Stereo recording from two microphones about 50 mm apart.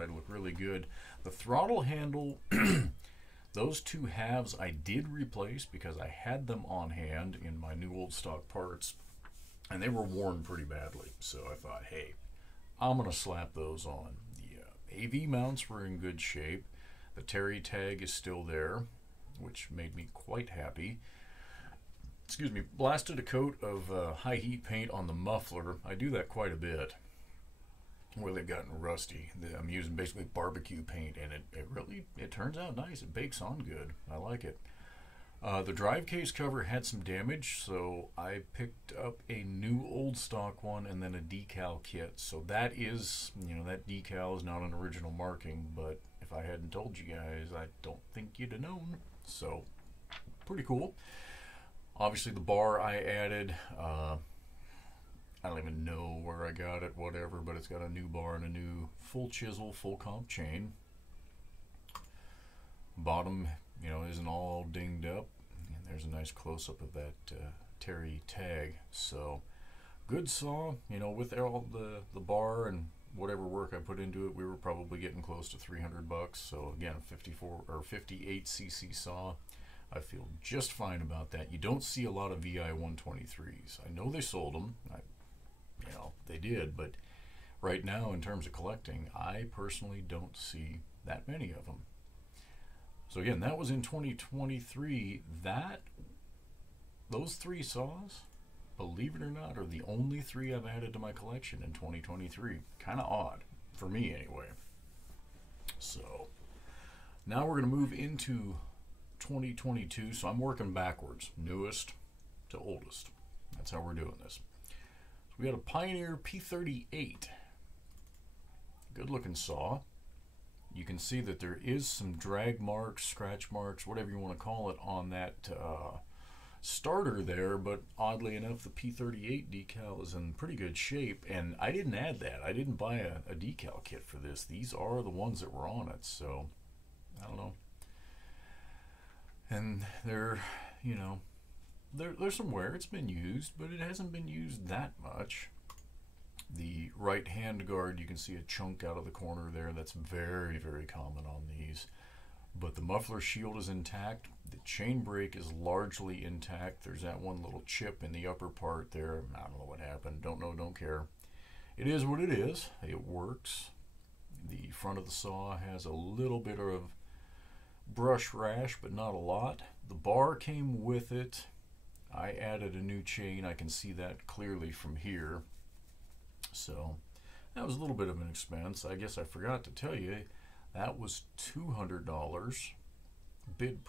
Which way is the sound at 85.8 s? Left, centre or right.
Centre.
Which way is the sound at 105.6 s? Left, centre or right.
Centre.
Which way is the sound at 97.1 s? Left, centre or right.
Centre.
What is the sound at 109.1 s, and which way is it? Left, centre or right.
Speech, centre.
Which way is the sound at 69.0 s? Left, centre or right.
Centre.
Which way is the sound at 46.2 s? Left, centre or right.
Centre.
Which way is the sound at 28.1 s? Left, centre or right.
Centre.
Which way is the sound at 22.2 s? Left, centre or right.
Centre.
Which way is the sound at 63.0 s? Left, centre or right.
Centre.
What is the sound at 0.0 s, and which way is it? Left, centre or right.
Speech, centre.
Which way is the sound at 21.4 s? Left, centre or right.
Centre.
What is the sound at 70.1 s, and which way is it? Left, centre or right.
Speech, centre.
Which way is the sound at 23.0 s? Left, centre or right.
Centre.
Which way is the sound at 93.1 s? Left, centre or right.
Centre.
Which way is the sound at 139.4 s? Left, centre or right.
Centre.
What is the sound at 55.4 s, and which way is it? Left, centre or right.
Speech, centre.